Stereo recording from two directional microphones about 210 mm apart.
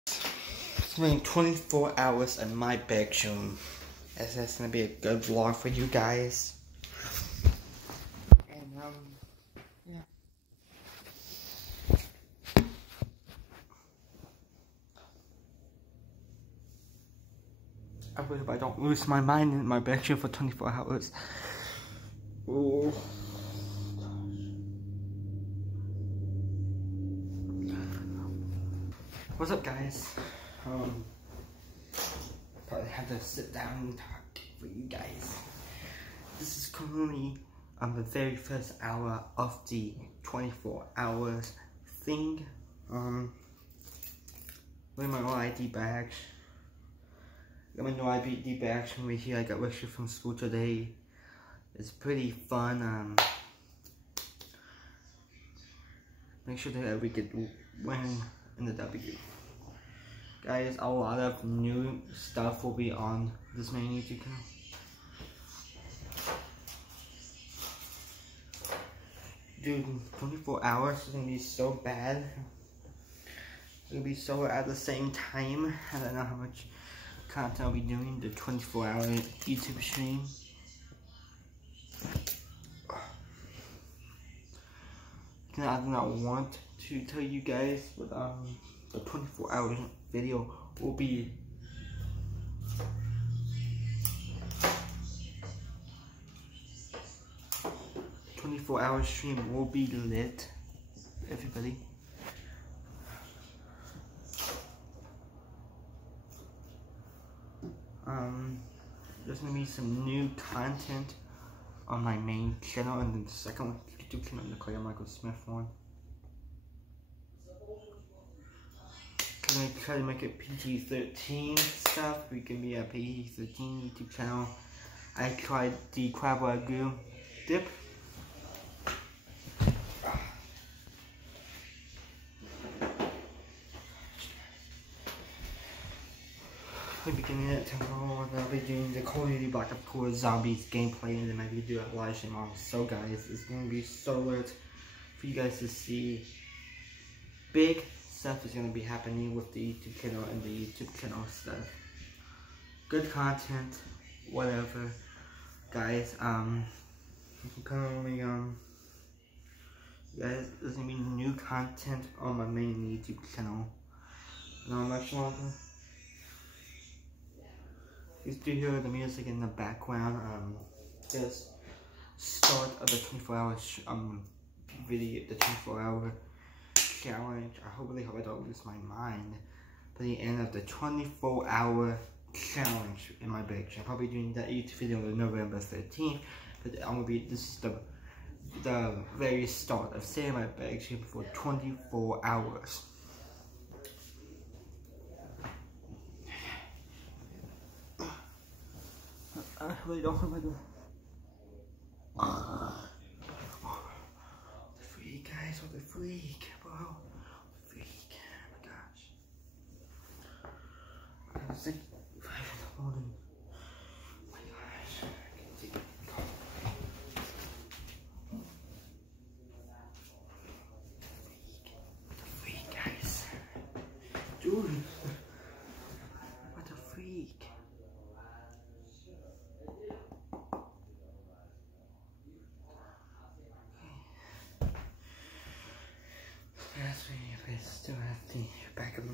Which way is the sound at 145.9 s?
Centre (ahead or behind).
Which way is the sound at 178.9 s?
Centre (ahead or behind).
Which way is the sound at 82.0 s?
35° left (ahead or behind).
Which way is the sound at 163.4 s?
Centre (ahead or behind).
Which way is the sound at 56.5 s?
5° right (ahead or behind).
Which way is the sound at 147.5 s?
10° right (ahead or behind).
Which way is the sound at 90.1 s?
10° right (ahead or behind).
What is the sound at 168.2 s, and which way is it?
Speech, centre (ahead or behind).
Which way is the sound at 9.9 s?
20° right (ahead or behind).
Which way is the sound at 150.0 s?
Centre (ahead or behind).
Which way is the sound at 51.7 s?
5° right (ahead or behind).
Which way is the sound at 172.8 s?
5° right (ahead or behind).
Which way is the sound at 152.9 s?
Centre (ahead or behind).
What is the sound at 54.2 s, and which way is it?
Finger snapping, 5° left (ahead or behind).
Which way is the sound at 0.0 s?
10° right (ahead or behind).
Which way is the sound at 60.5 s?
5° left (ahead or behind).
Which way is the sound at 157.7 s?
5° right (ahead or behind).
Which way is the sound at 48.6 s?
5° left (ahead or behind).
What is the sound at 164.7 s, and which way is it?
Speech, 5° left (ahead or behind).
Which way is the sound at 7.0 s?
5° left (ahead or behind).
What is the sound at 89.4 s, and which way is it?
Speech, 5° left (ahead or behind).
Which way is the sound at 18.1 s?
10° right (ahead or behind).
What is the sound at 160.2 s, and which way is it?
Speech, centre (ahead or behind).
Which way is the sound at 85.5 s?
5° right (ahead or behind).